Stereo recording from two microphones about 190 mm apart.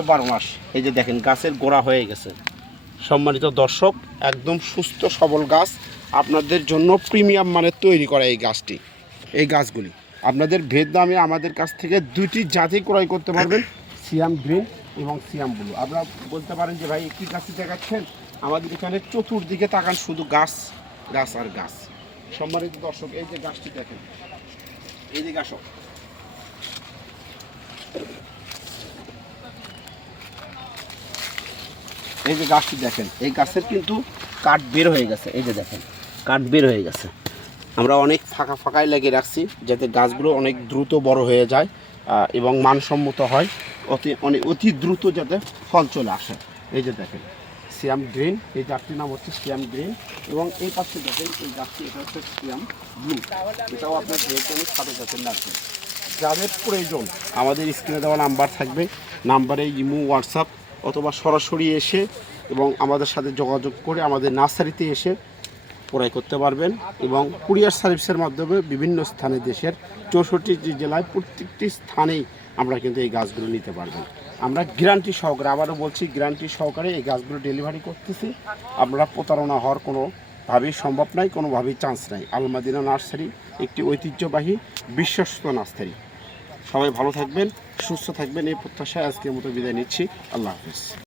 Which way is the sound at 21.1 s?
75° right (ahead or behind).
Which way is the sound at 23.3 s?
30° right (ahead or behind).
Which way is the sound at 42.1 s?
Centre (ahead or behind).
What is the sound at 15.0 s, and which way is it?
Speech, centre (ahead or behind).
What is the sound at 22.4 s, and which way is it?
Speech, 40° right (ahead or behind).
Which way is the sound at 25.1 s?
70° right (ahead or behind).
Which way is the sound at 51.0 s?
15° left (ahead or behind).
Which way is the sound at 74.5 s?
15° left (ahead or behind).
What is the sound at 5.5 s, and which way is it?
A man's voice, 35° right (ahead or behind).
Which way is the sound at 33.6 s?
Centre (ahead or behind).